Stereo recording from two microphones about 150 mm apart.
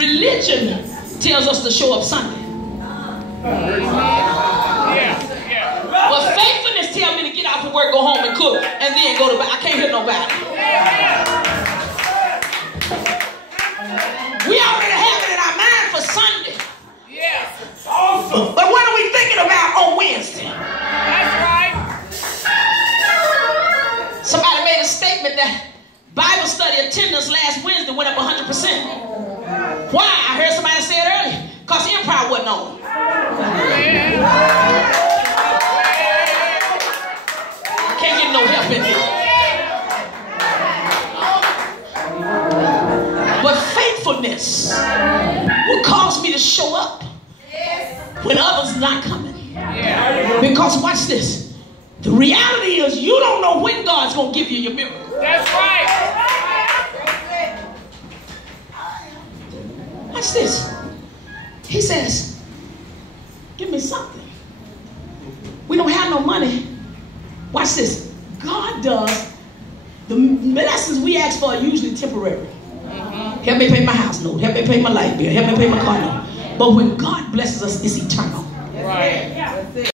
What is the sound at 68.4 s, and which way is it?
A man's voice, 25° right (ahead or behind).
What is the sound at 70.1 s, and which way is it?
A man's voice, 25° right (ahead or behind).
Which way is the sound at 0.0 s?
30° right (ahead or behind).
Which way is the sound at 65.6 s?
20° right (ahead or behind).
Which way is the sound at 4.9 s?
60° left (ahead or behind).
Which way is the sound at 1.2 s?
30° right (ahead or behind).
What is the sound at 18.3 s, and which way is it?
Speech, 25° right (ahead or behind).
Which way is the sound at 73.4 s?
25° right (ahead or behind).